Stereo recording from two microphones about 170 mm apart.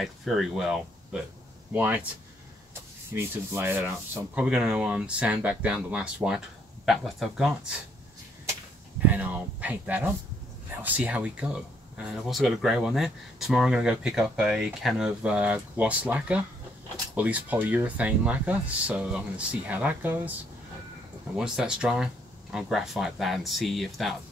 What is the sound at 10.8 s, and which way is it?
Speech, 10° right (ahead or behind).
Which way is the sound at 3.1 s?
15° right (ahead or behind).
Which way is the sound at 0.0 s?
Centre (ahead or behind).